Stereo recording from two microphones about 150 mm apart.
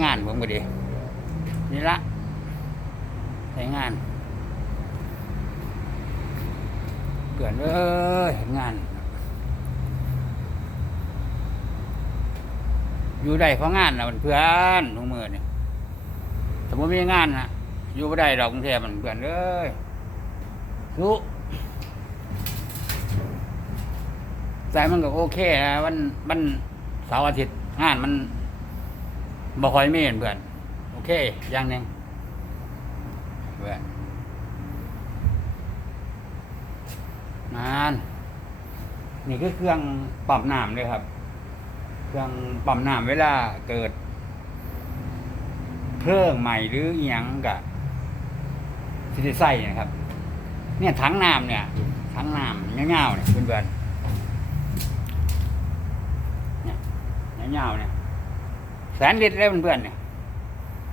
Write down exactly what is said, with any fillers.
งานผมก็ดีนี่ละใช้งานเกิดเลยงานอยู่ได้เพราะงานนะมันเพื่อนทุกมือเนี่ยสมมติมีงานนะอยู่ไม่ได้ดอกกรุงเทพมันเพื่อนเลยรู้ใจมันก็โอเคนะวันวันเสาร์อาทิตย์งานมันบ่ค่อยมีเพื่อนโอเคอย่างหนึ่งเพื่อนงานนี่คือเครื่องปั๊มน้ำเลยครับเครื่องปั๊มน้ำเวลาเกิดเพลิงใหม่หรืออีหยังกะสิได้ใส่นะครับเนี่ยถังน้ำเนี่ยถังน้ำเงาๆเนี่ยเพื่อนๆเนี่ยเงาๆเนี่ยแสนลิตรเลยเพื่อนๆเนี่ย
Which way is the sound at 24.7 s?
15° left (ahead or behind).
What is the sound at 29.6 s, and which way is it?
Speech, 10° left (ahead or behind).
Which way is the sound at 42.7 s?
10° left (ahead or behind).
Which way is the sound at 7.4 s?
15° left (ahead or behind).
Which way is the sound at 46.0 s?
15° left (ahead or behind).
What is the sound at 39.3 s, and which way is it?
Speech, 5° left (ahead or behind).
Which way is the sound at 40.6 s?
5° left (ahead or behind).